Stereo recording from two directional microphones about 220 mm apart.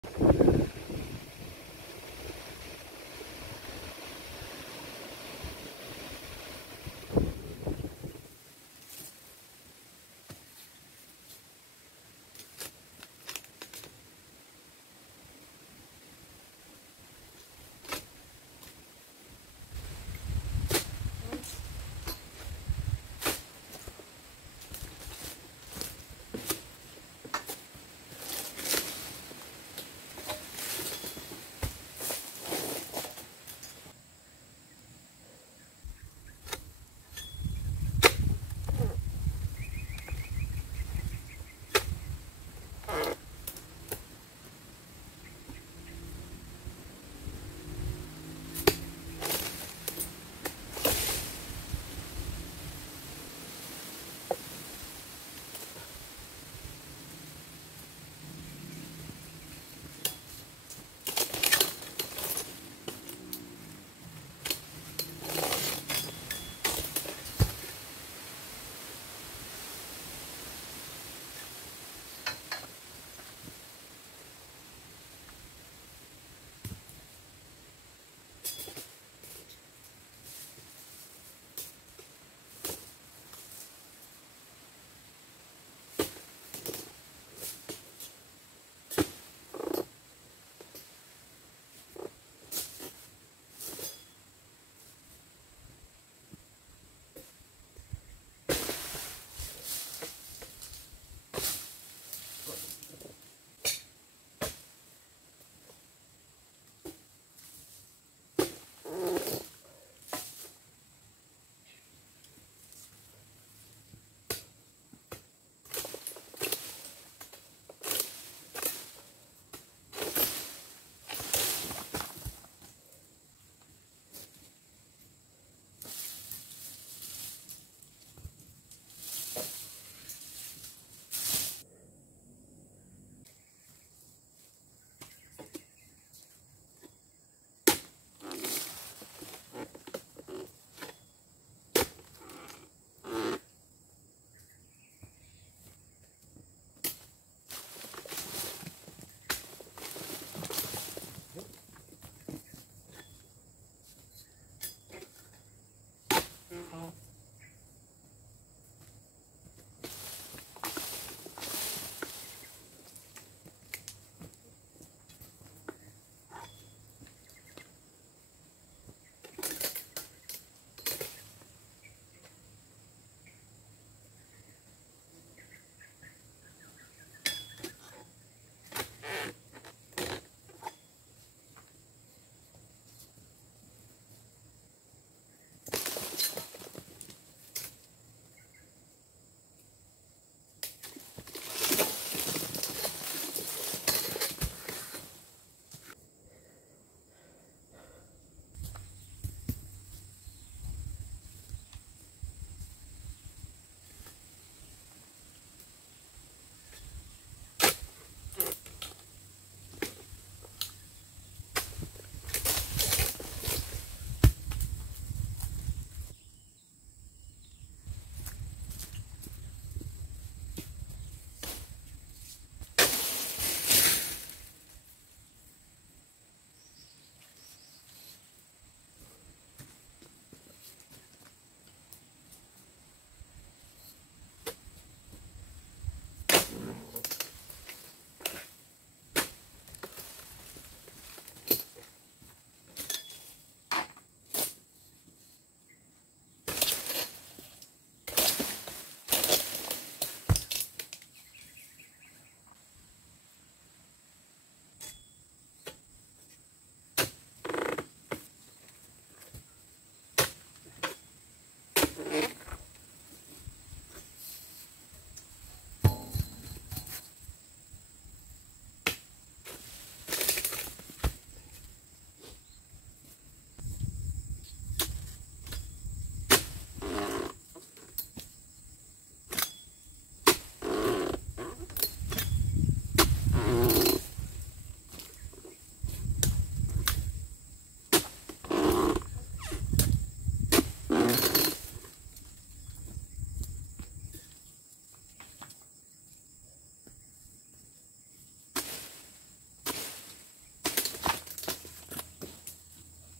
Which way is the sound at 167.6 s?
Centre (ahead or behind).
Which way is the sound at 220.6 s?
25° right (ahead or behind).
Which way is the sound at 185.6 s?
Centre (ahead or behind).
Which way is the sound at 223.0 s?
30° left (ahead or behind).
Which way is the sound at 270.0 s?
Centre (ahead or behind).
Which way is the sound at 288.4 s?
5° right (ahead or behind).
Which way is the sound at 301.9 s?
Centre (ahead or behind).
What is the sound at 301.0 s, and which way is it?
Crumpling, 20° right (ahead or behind).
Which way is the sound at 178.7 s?
Centre (ahead or behind).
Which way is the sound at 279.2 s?
5° right (ahead or behind).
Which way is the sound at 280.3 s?
5° right (ahead or behind).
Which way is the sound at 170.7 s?
5° right (ahead or behind).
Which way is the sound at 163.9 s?
Centre (ahead or behind).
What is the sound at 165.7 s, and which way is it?
Cricket, centre (ahead or behind).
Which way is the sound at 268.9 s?
Centre (ahead or behind).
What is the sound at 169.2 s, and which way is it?
Typewriter, 5° right (ahead or behind).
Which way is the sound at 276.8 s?
5° right (ahead or behind).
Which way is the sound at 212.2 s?
Centre (ahead or behind).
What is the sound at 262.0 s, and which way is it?
Insect, 40° left (ahead or behind).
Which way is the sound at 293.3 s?
25° right (ahead or behind).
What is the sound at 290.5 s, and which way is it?
Roaring cats, centre (ahead or behind).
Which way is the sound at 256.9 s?
5° left (ahead or behind).